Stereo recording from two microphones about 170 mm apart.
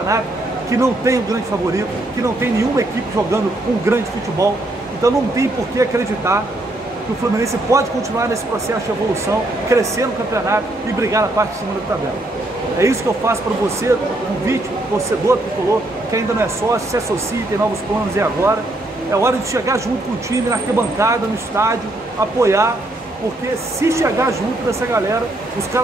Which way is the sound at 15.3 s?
15° right (ahead or behind).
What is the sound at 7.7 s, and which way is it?
A man's voice, 20° right (ahead or behind).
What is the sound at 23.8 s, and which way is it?
Speech, 15° right (ahead or behind).